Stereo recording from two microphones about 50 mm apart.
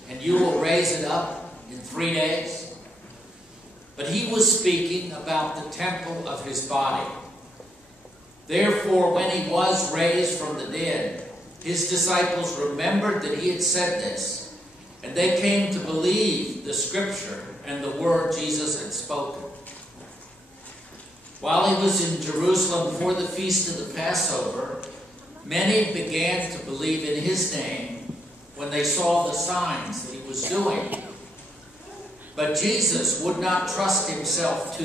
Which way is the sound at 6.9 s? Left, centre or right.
Centre.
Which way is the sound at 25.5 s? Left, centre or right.
Centre.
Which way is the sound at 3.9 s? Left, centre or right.
Centre.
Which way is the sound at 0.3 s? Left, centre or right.
Left.